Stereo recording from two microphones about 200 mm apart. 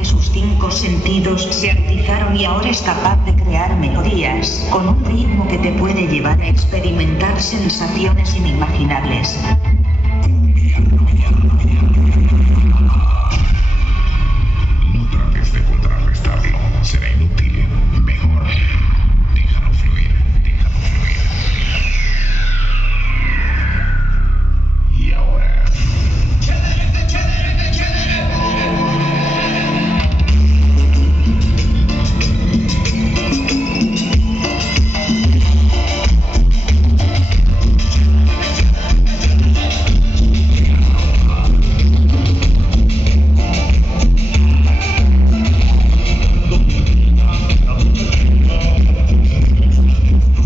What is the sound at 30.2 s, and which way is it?
Music, 35° left (ahead or behind).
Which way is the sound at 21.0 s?
35° left (ahead or behind).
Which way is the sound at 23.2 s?
35° left (ahead or behind).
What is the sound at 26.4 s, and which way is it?
Vehicle, 35° left (ahead or behind).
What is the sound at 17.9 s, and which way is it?
Music, 35° left (ahead or behind).